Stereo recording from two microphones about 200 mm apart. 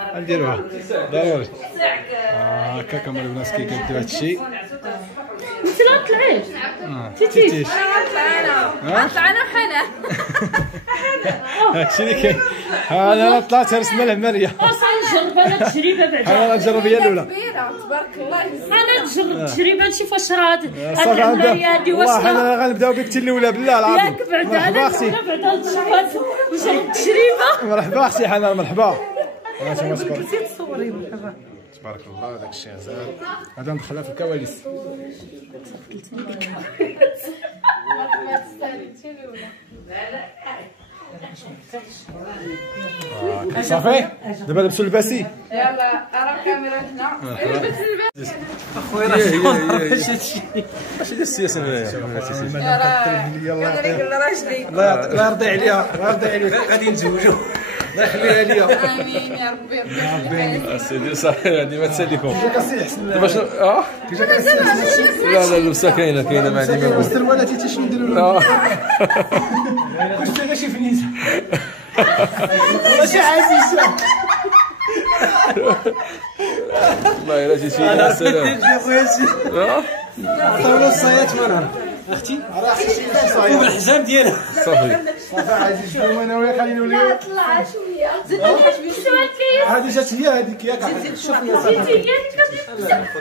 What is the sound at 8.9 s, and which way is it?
Speech, 5° left (ahead or behind).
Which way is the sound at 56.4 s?
60° left (ahead or behind).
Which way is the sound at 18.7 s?
45° right (ahead or behind).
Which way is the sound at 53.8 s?
5° left (ahead or behind).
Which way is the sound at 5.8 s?
65° right (ahead or behind).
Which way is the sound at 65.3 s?
Centre (ahead or behind).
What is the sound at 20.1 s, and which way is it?
A man's voice, 15° right (ahead or behind).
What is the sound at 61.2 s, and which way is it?
A man's voice, centre (ahead or behind).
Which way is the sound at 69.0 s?
5° right (ahead or behind).